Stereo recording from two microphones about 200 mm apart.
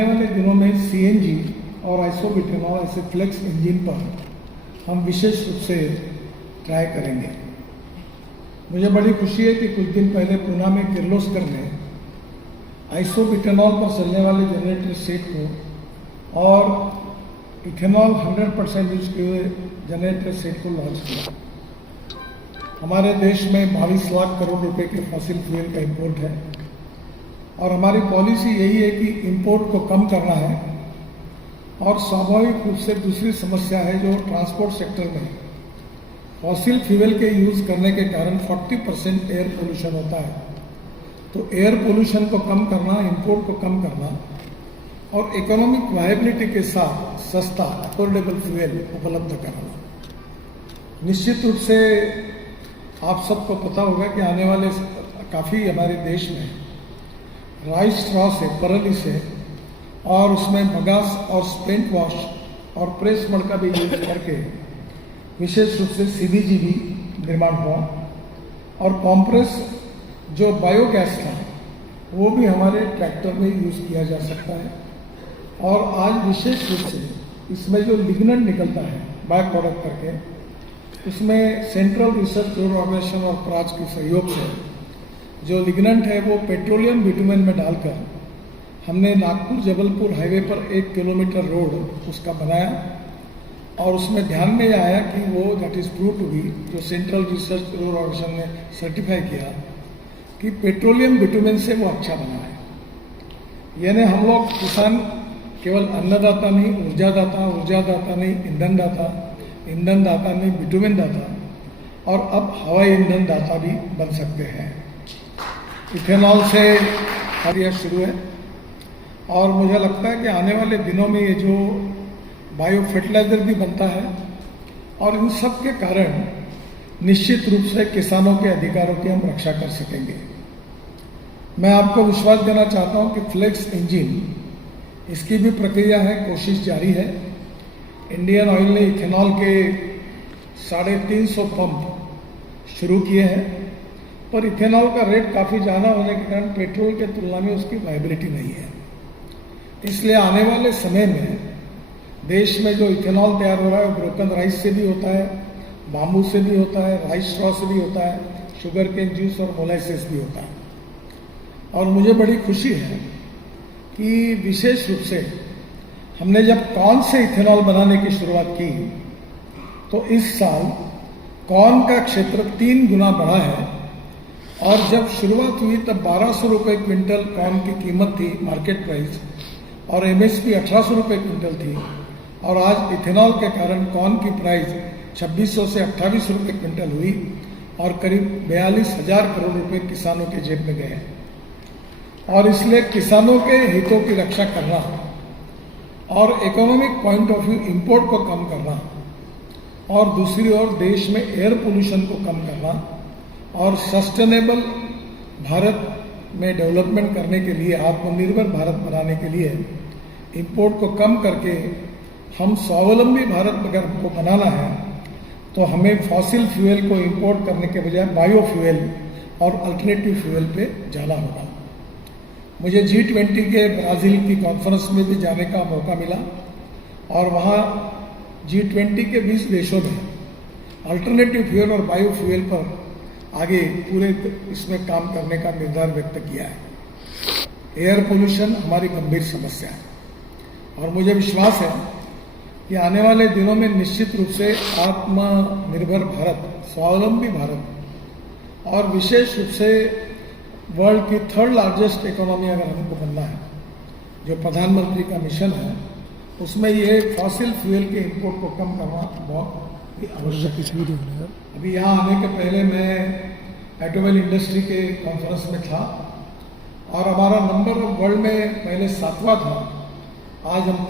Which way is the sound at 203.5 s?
50° right (ahead or behind).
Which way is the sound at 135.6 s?
50° right (ahead or behind).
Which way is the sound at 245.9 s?
50° right (ahead or behind).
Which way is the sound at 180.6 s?
50° right (ahead or behind).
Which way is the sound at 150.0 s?
50° right (ahead or behind).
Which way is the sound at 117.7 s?
90° right.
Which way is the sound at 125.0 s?
55° right (ahead or behind).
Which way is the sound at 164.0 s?
50° right (ahead or behind).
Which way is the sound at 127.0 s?
55° right (ahead or behind).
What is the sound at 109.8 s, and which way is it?
A man's voice, 50° right (ahead or behind).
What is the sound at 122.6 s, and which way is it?
A man's voice, 80° right.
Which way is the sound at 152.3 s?
50° right (ahead or behind).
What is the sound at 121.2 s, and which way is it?
A man's voice, 75° right (ahead or behind).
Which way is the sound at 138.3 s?
50° right (ahead or behind).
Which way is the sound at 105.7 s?
55° right (ahead or behind).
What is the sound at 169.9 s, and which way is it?
A man's voice, 50° right (ahead or behind).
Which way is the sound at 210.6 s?
50° right (ahead or behind).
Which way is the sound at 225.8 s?
50° right (ahead or behind).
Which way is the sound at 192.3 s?
50° right (ahead or behind).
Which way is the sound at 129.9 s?
50° right (ahead or behind).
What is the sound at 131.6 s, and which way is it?
A man's voice, 50° right (ahead or behind).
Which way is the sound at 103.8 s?
50° right (ahead or behind).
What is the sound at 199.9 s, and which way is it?
A man's voice, 55° right (ahead or behind).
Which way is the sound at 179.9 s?
50° right (ahead or behind).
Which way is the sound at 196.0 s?
50° right (ahead or behind).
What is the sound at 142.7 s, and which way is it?
A man's voice, 50° right (ahead or behind).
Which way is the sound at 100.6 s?
55° right (ahead or behind).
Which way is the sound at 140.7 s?
55° right (ahead or behind).